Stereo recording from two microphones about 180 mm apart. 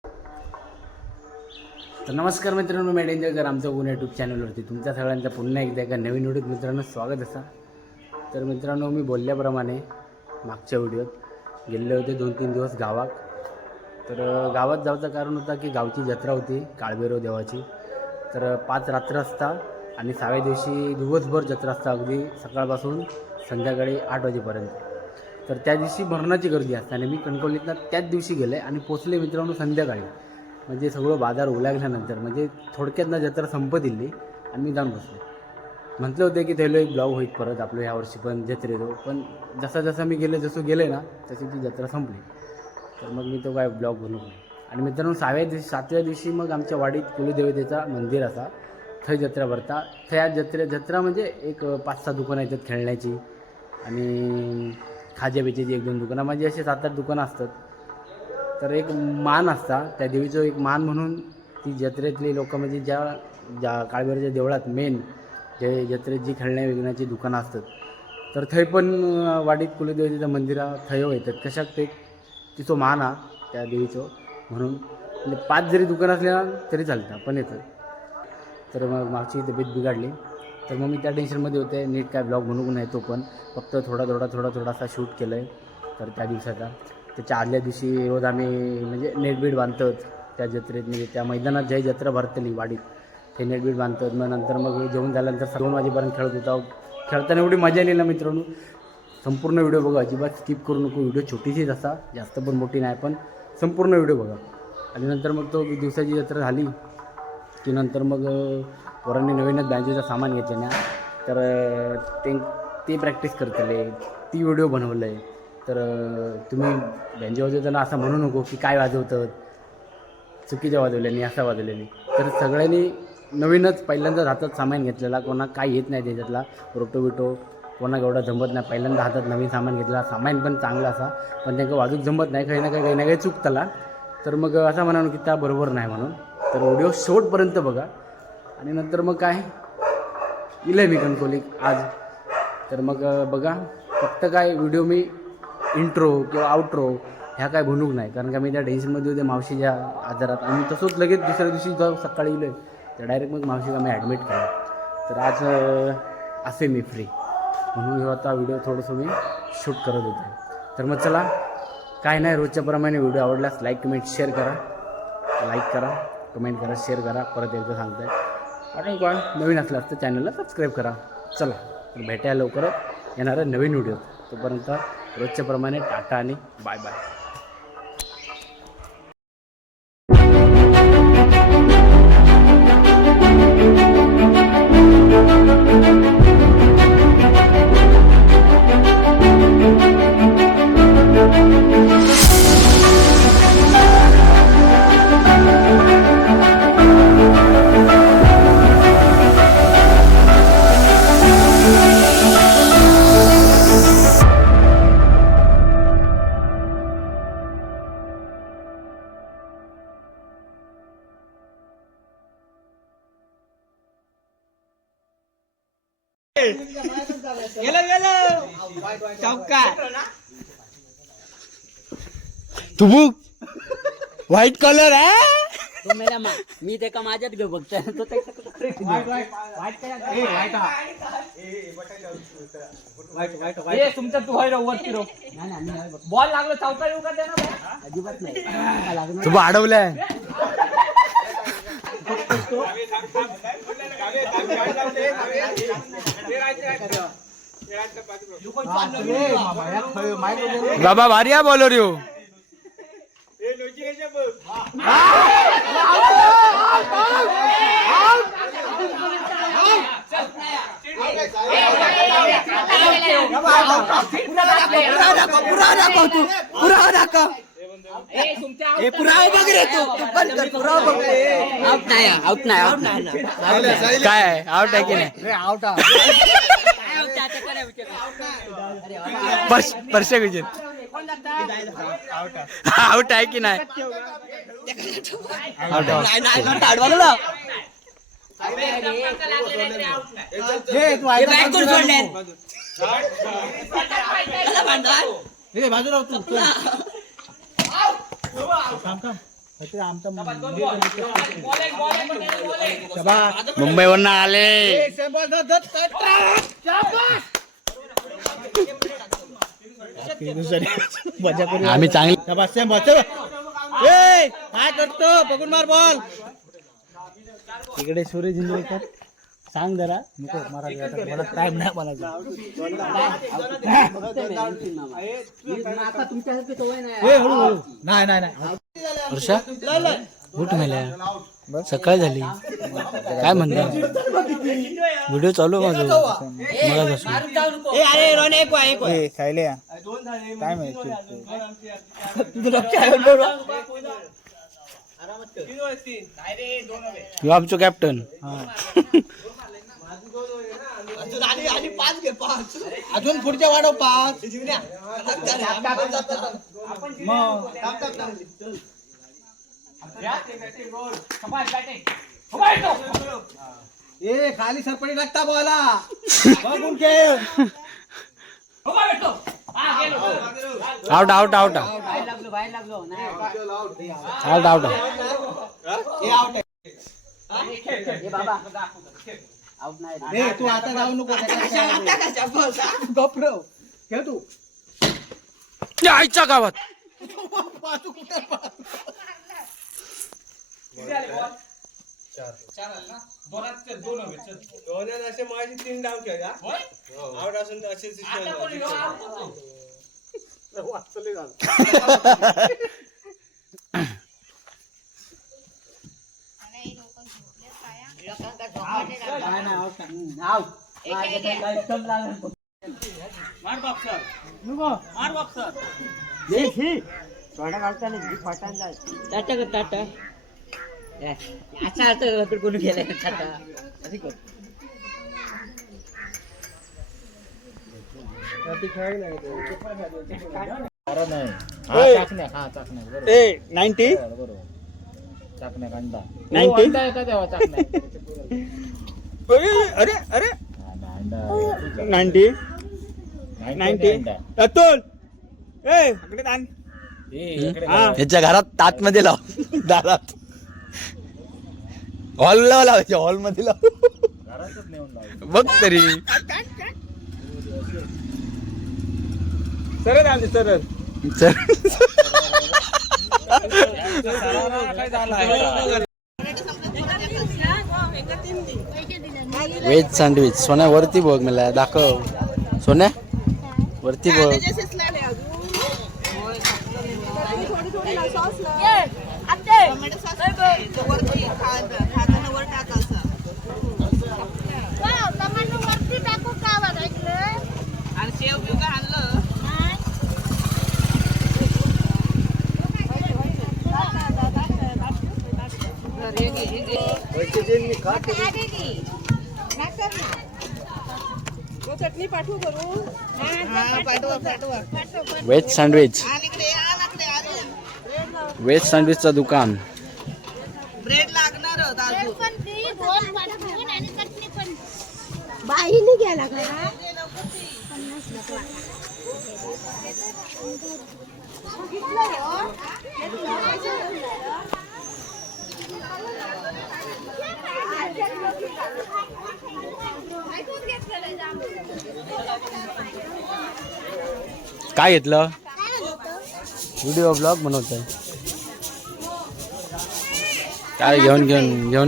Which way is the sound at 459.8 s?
70° left (ahead or behind).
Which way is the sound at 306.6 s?
55° right (ahead or behind).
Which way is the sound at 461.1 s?
10° left (ahead or behind).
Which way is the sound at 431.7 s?
25° left (ahead or behind).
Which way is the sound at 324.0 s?
25° right (ahead or behind).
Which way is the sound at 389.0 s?
55° right (ahead or behind).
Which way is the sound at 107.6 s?
25° left (ahead or behind).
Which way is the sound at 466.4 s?
75° left (ahead or behind).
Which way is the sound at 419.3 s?
35° right (ahead or behind).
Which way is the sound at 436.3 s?
30° left (ahead or behind).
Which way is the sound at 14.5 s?
15° left (ahead or behind).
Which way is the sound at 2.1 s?
10° left (ahead or behind).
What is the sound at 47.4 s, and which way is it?
A man's voice, 15° left (ahead or behind).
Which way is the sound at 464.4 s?
55° left (ahead or behind).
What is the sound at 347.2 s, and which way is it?
A man's voice, 5° left (ahead or behind).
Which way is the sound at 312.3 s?
40° right (ahead or behind).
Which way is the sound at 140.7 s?
10° left (ahead or behind).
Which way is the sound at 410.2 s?
15° right (ahead or behind).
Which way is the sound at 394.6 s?
50° left (ahead or behind).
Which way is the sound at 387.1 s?
90° left.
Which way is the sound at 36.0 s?
15° left (ahead or behind).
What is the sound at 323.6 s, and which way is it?
A man's voice, 45° right (ahead or behind).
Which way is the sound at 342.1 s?
35° left (ahead or behind).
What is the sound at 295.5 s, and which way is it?
A man's voice, 30° right (ahead or behind).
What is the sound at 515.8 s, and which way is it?
A child's voice, 35° right (ahead or behind).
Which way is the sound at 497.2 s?
50° right (ahead or behind).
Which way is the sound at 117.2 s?
15° left (ahead or behind).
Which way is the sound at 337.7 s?
40° left (ahead or behind).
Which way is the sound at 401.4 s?
25° right (ahead or behind).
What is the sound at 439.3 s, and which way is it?
A man's voice, 35° left (ahead or behind).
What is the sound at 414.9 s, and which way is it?
Speech, 30° left (ahead or behind).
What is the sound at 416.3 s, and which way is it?
Speech, 5° right (ahead or behind).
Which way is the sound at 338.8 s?
15° left (ahead or behind).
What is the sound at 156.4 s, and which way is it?
Speech, 10° left (ahead or behind).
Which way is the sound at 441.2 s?
25° left (ahead or behind).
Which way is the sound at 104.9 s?
20° left (ahead or behind).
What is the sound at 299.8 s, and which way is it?
Speech, 45° right (ahead or behind).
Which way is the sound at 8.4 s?
20° left (ahead or behind).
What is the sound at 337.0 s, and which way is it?
Speech, 25° left (ahead or behind).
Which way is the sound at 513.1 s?
65° left (ahead or behind).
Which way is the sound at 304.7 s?
45° right (ahead or behind).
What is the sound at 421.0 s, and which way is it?
Speech, 50° right (ahead or behind).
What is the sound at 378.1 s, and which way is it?
Speech, 10° right (ahead or behind).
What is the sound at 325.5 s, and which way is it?
Speech, 55° right (ahead or behind).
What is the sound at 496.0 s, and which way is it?
Speech, 15° left (ahead or behind).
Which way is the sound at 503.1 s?
50° left (ahead or behind).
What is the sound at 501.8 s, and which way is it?
Speech, 65° left (ahead or behind).